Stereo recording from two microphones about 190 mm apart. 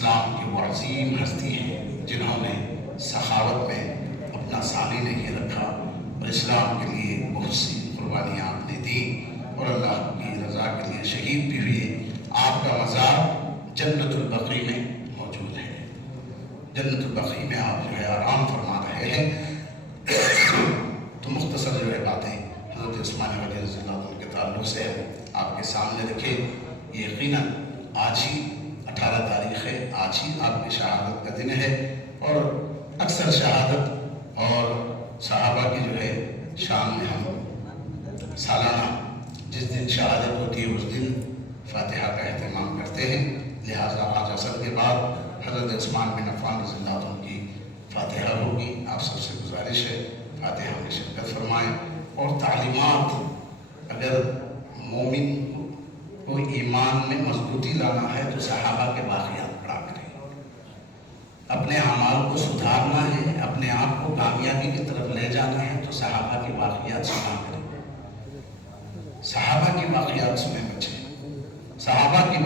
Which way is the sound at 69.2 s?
60° left (ahead or behind).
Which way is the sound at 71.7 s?
60° left (ahead or behind).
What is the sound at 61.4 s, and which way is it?
A man's voice, 60° left (ahead or behind).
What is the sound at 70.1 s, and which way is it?
A man's voice, 55° left (ahead or behind).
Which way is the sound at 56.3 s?
55° left (ahead or behind).